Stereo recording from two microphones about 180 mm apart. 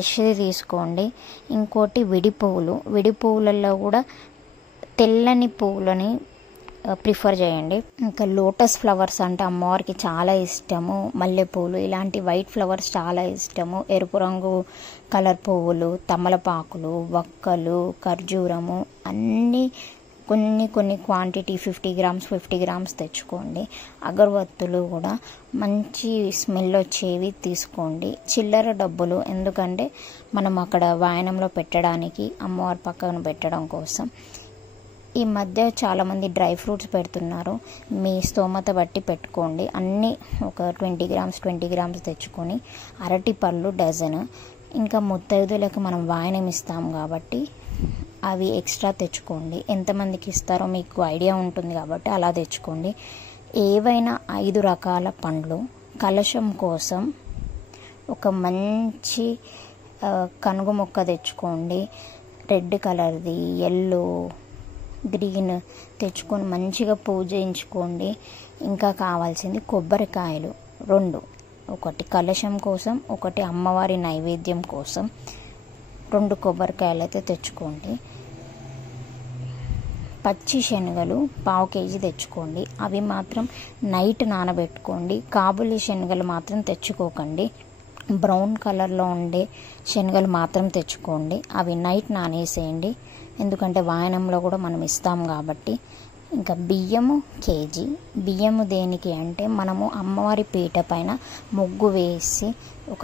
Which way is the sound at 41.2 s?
15° left (ahead or behind).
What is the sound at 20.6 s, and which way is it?
A woman's voice, 15° left (ahead or behind).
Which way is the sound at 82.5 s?
15° left (ahead or behind).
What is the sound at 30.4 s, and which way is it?
A woman's voice, 25° left (ahead or behind).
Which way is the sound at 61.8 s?
15° left (ahead or behind).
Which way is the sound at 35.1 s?
15° left (ahead or behind).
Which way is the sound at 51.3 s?
10° left (ahead or behind).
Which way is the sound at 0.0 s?
15° left (ahead or behind).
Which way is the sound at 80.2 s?
10° left (ahead or behind).